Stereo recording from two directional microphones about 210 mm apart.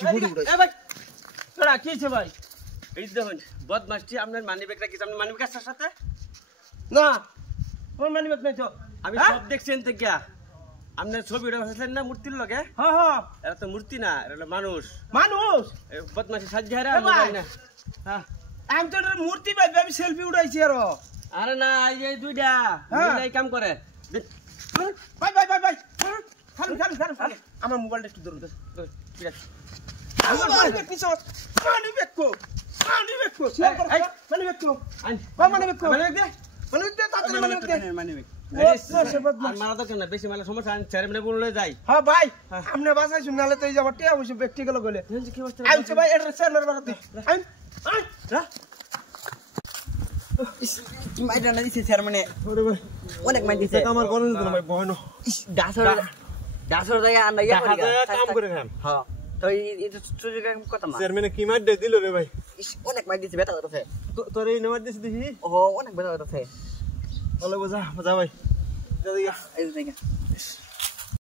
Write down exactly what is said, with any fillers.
বুড়ি উড়াই এ ভাই তোরা কি আছে ভাই এই দেখুন বদমাশটি আপনার মানিব্যাগ রাখি আপনি মানিব্যাগ আছে সাথে না কোন মানিব্যাগ নাই তো আমি সব দেখছেন তো কি আপনার ছবিটা বসাছেন না মূর্তির লগে হ্যাঁ হ্যাঁ এটা তো মূর্তি না এটা হলো মানুষ মানুষ এই বদমাশি সাজহারা মোবাইল না হ্যাঁ আমি তো মূর্তি ভাই আমি সেলফি উঠাইছি আর আরে না এই দুইটা মিলাই কাম করে ভাই ভাই ভাই ভাই খালি খালি খালি আমার মোবাইলটা একটু ধরুন ঠিক আছে আমার মানিব্যাগ পিছো মানিব্যাগ কো মানিব্যাগ কো এই মানিব্যাগ কো আন মানিব্যাগ কো মানিব্যাগ দে মানিব্যাগ দে তাড়াতাড়ি মানিব্যাগ দে মানিব্যাগ আর মারা তো কেন বেশি মালা সমস্যা আমি ছেড়ে মেরে বললে যাই হ্যাঁ ভাই আপনি বাসায় শুনালে তো এই যাবো টিয়া বসে ব্যক্তি গেল বলে কি অবস্থা আমি তো ভাই এটা সেলার বাগাতে আই আই রা কি মাইরা না দিছে স্যার মানে ওরে ভাই অনেক মাই দিছে আমার কোন না ভাই বয়নো দাসর দাসর জায়গা আনা ইয়া করে কাম করে খান হ্যাঁ তো এই তো চুরি কাম কথা মা স্যার মানে কি মার দে দিল রে ভাই অনেক মাই দিছে বেটা করতেছে তোর এই নামার দিছে দেখি ও অনেক বেটা করতেছে বলে বুঝা বুঝা ভাই দাদা এই দেখেন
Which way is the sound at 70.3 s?
15° left (ahead or behind).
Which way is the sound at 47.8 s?
10° left (ahead or behind).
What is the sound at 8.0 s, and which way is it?
A man's voice, 10° left (ahead or behind).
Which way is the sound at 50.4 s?
15° left (ahead or behind).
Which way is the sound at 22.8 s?
10° left (ahead or behind).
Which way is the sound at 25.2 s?
5° left (ahead or behind).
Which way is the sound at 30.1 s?
10° left (ahead or behind).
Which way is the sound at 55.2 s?
5° left (ahead or behind).